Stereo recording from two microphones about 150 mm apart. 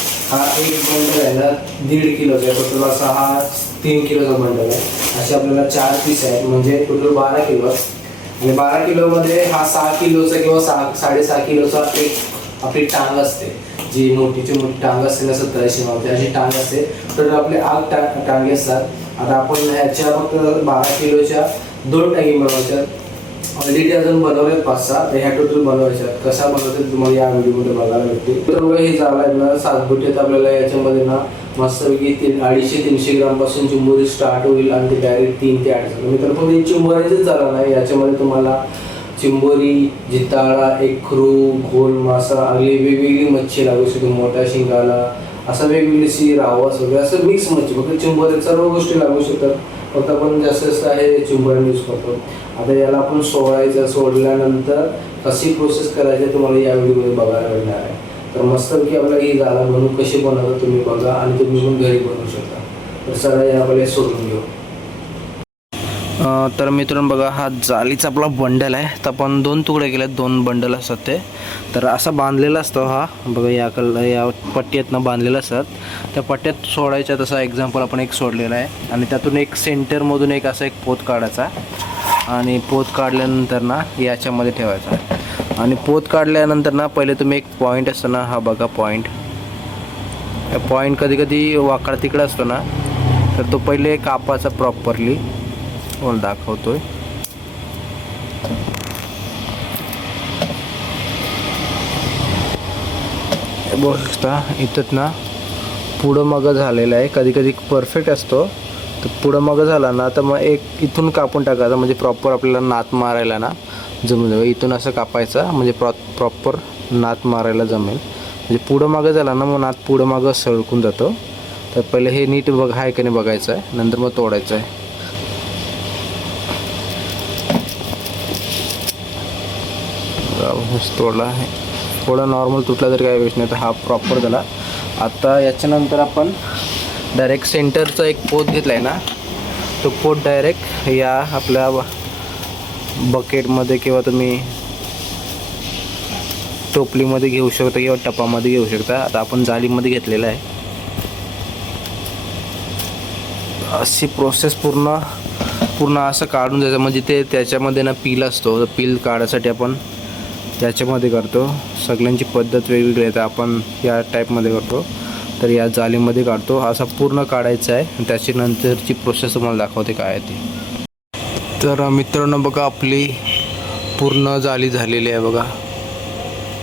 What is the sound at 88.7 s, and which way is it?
Speech, 10° right (ahead or behind).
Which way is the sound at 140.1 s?
Centre (ahead or behind).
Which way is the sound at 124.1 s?
30° right (ahead or behind).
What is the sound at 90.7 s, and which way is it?
Speech, 15° right (ahead or behind).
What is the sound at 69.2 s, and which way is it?
Speech, 10° right (ahead or behind).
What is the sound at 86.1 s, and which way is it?
Speech, 15° right (ahead or behind).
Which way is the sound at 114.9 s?
15° right (ahead or behind).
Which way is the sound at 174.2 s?
25° right (ahead or behind).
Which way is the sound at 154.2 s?
5° right (ahead or behind).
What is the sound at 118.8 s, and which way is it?
Speech, 15° right (ahead or behind).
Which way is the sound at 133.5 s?
Centre (ahead or behind).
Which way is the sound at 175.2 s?
10° right (ahead or behind).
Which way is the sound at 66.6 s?
5° right (ahead or behind).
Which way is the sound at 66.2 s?
5° left (ahead or behind).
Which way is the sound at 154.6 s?
15° right (ahead or behind).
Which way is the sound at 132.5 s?
25° right (ahead or behind).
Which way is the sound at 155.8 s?
5° right (ahead or behind).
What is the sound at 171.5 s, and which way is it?
A man's voice, 10° right (ahead or behind).